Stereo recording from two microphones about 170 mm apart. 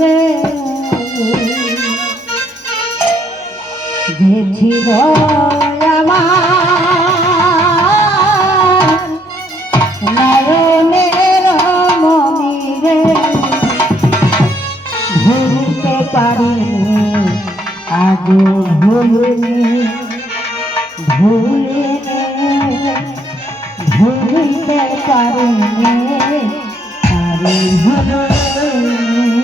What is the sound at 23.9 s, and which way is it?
Music, 20° left (ahead or behind).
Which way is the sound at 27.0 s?
35° left (ahead or behind).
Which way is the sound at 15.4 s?
15° left (ahead or behind).